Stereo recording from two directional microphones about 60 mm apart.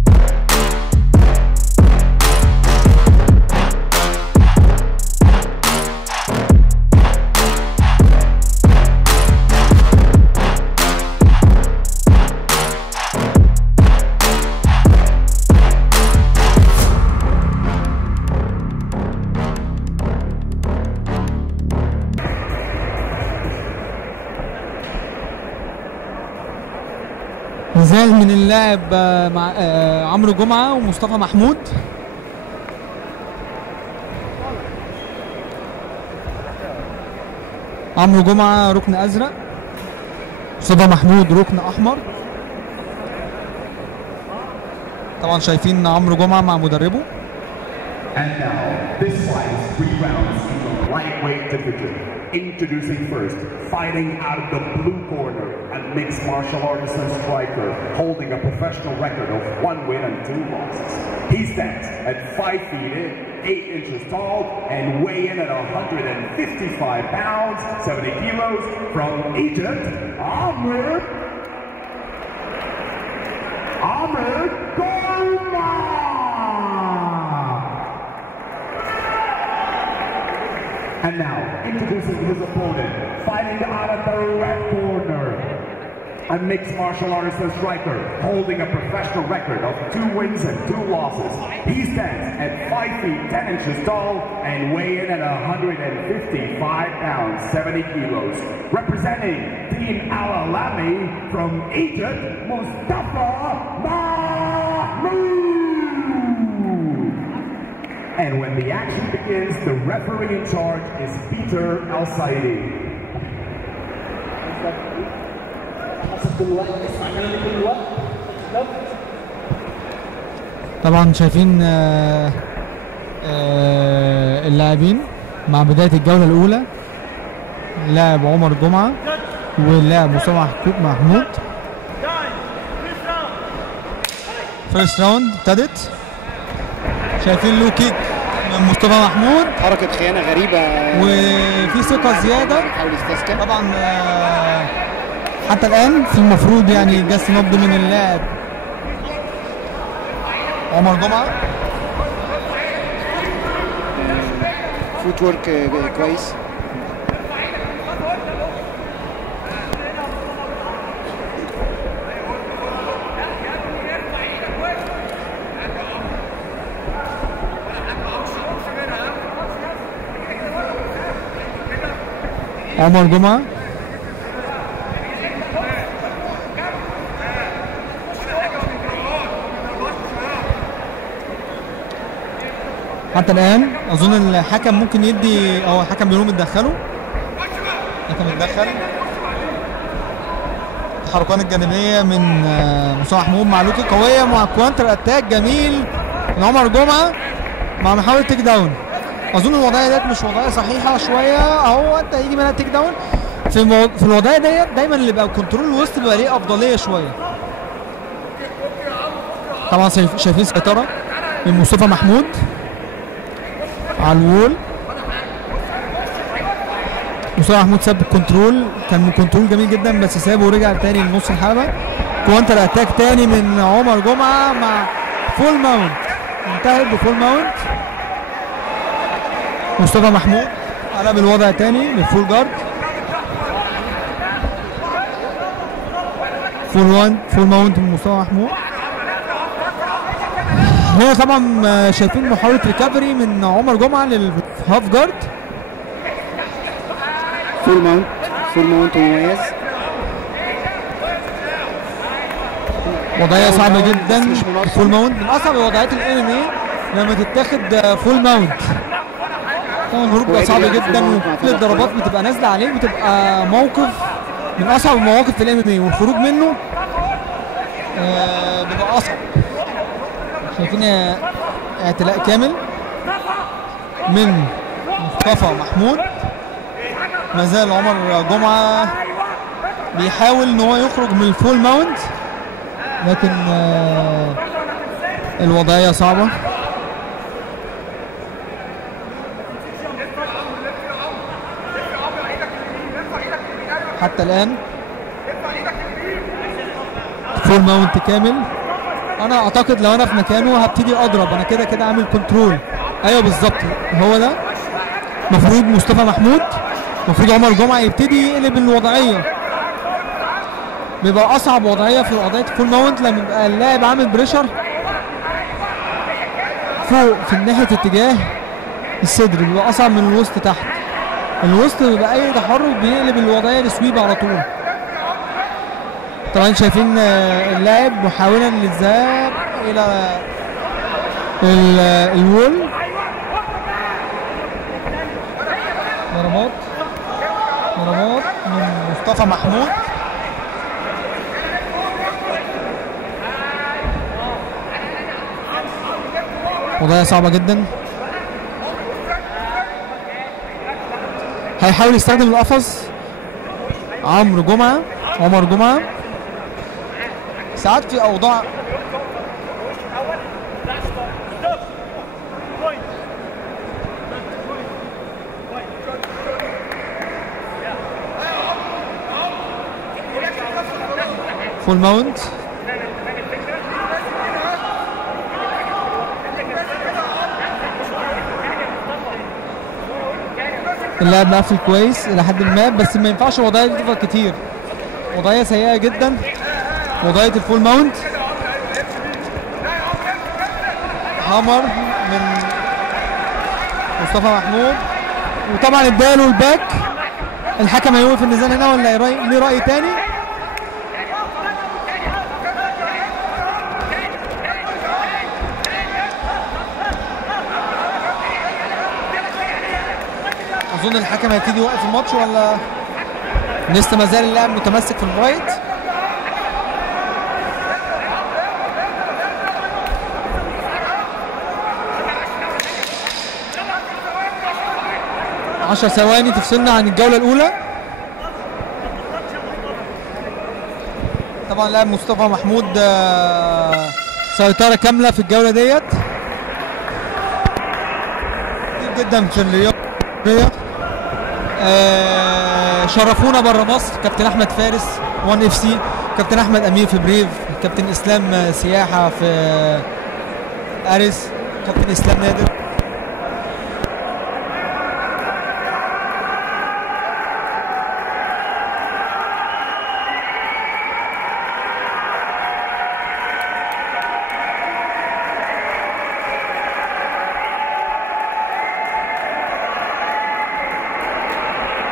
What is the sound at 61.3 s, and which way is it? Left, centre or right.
A man's voice, left.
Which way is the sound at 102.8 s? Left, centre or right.
Left.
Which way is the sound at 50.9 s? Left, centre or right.
Left.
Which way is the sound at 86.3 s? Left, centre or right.
Left.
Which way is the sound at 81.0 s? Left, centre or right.
Left.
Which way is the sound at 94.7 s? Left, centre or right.
Left.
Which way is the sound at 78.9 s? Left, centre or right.
Left.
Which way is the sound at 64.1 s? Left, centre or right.
Left.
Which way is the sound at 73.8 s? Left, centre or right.
Left.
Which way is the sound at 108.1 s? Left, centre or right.
Left.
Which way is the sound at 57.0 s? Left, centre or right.
Left.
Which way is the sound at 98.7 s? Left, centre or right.
Left.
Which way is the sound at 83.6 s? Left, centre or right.
Left.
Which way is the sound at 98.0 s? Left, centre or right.
Left.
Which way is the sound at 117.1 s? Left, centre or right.
Left.